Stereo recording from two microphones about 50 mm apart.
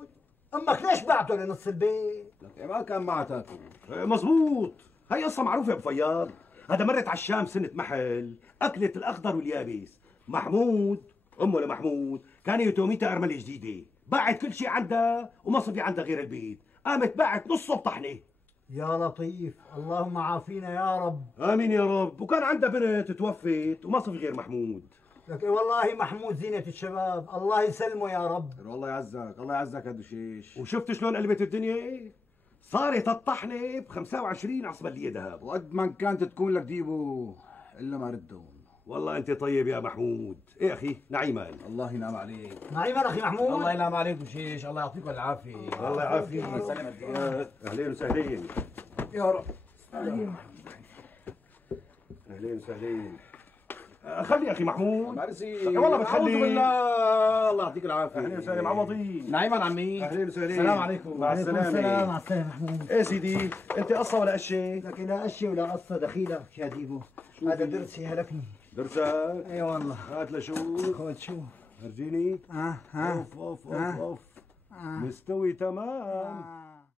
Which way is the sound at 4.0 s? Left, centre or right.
Left.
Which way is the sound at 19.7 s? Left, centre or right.
Left.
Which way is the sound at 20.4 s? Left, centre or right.
Left.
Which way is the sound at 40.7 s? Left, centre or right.
Left.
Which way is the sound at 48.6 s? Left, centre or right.
Left.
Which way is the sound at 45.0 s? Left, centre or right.
Left.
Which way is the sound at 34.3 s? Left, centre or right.
Left.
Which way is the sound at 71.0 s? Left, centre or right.
Left.